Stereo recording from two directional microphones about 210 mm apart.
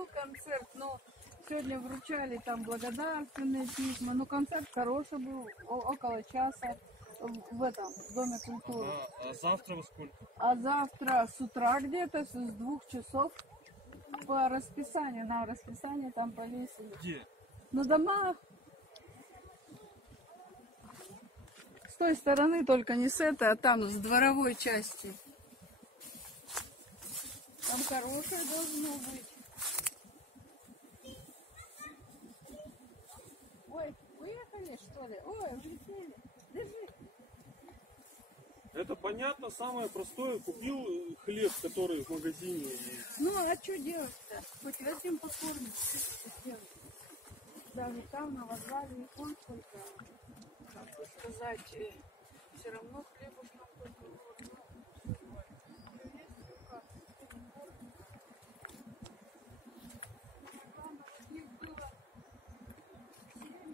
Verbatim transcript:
Концерт, но сегодня вручали там благодарственные письма. Ну, концерт хороший был, около часа в этом в Доме культуры. А, а завтра во сколько? А завтра с утра где-то, с двух часов по расписанию, на расписание там повесили. Где? На домах. С той стороны, только не с этой, а там с дворовой части. Там хорошее должно быть. Ой, уехали, что ли? Ой, улетели. Держи. Это понятно, самое простое. Купил хлеб, который в магазине. Ну, а что делать-то? Хоть этим покормить. Даже там на вокзале не он сколько, как сказать, все равно хлебушком только вот.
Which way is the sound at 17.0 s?
55° right (ahead or behind).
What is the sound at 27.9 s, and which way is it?
Speech, 35° left (ahead or behind).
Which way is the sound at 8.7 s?
50° right (ahead or behind).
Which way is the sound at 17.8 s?
30° right (ahead or behind).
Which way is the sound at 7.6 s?
30° right (ahead or behind).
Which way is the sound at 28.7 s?
Centre (ahead or behind).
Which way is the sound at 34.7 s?
25° left (ahead or behind).